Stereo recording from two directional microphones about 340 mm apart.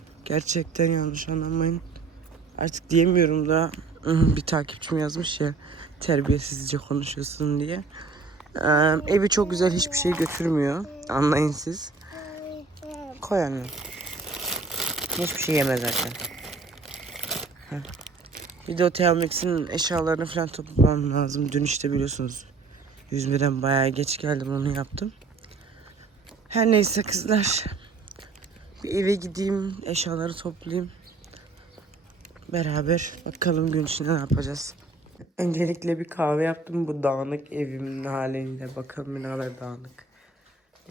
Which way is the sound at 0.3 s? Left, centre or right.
Centre.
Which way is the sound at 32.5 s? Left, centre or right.
Centre.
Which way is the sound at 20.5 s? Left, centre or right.
Centre.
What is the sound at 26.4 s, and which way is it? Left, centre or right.
Speech, centre.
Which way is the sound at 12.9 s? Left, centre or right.
Centre.